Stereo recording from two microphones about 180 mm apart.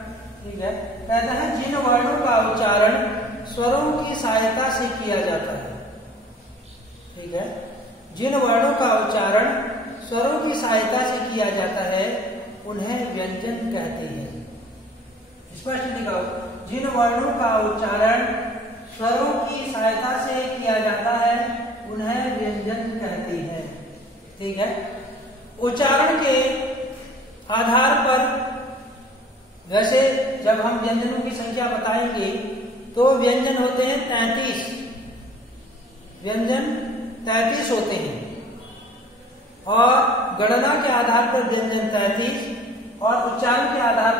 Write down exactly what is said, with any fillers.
ठीक है। कहते हैं जिन वर्णों का उच्चारण स्वरों की सहायता से किया जाता है, ठीक है, जिन वर्णों का उच्चारण स्वरों की सहायता से किया जाता है उन्हें व्यंजन कहते हैं। स्पष्ट दिखाओ, जिन वर्णों का उच्चारण स्वरों की सहायता से किया जाता है उन्हें व्यंजन कहते हैं, ठीक है। उच्चारण के आधार पर वैसे जब हम व्यंजनों की संख्या बताएंगे तो व्यंजन होते हैं तैंतीस, व्यंजन तैंतीस होते हैं और गणना के आधार पर व्यंजन तैंतीस और उच्चारण के आधार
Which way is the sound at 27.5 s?
25° left (ahead or behind).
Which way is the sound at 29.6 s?
25° left (ahead or behind).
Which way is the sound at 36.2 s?
25° left (ahead or behind).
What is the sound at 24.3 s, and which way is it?
A man's voice, 30° left (ahead or behind).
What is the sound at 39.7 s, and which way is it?
A man's voice, 25° left (ahead or behind).